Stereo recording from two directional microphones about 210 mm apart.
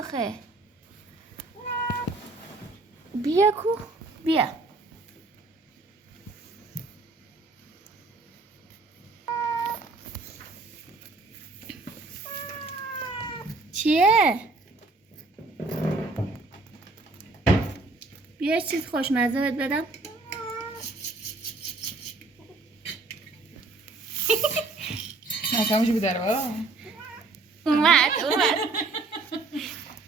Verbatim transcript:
Okay. Biaku, Bia. چیه؟ بیا چیز خوشمزه بهت بدم. نکمشو بیداره بارا اومد اومد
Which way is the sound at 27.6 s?
Centre (ahead or behind).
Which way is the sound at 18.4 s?
5° right (ahead or behind).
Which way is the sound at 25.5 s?
25° left (ahead or behind).